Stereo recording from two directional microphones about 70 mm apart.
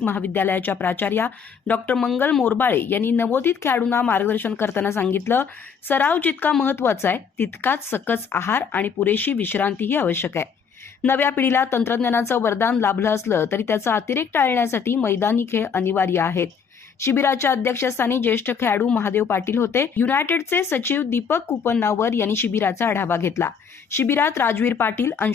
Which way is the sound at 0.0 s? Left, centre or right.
Left.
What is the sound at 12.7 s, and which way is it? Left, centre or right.
A woman's voice, left.